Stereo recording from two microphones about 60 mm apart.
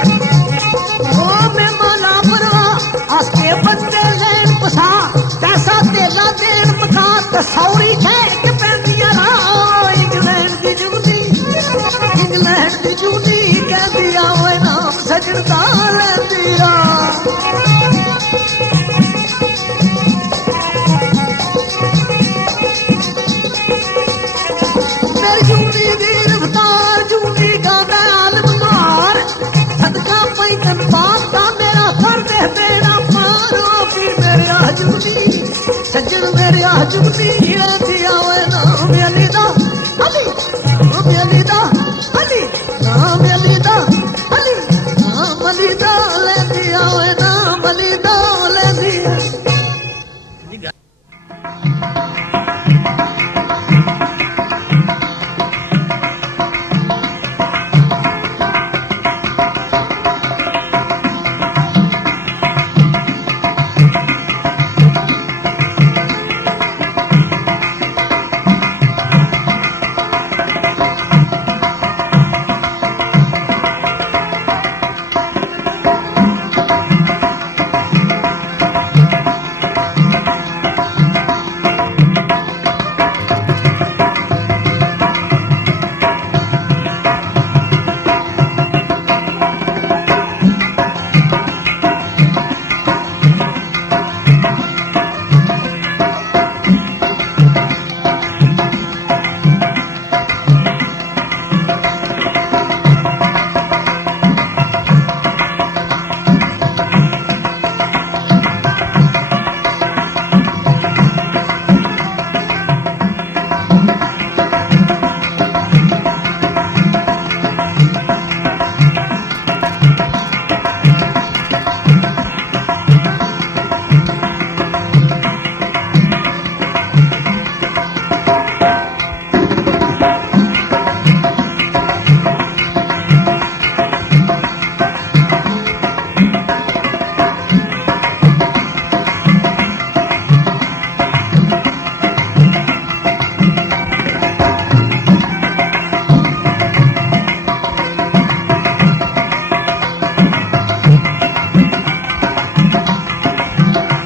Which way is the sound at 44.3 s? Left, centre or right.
Right.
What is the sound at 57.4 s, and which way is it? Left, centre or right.
Music, right.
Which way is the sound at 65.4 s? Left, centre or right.
Right.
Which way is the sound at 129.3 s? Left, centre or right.
Right.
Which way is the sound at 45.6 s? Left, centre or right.
Right.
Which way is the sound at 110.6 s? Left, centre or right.
Right.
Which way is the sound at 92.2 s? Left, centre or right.
Right.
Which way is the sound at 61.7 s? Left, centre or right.
Right.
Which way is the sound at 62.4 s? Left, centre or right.
Right.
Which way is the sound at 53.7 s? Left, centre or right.
Right.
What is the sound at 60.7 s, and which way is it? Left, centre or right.
Music, right.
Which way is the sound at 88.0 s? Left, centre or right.
Right.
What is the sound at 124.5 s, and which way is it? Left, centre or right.
Music, right.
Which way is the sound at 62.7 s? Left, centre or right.
Right.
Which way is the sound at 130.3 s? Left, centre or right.
Right.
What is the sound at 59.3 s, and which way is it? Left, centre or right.
Music, right.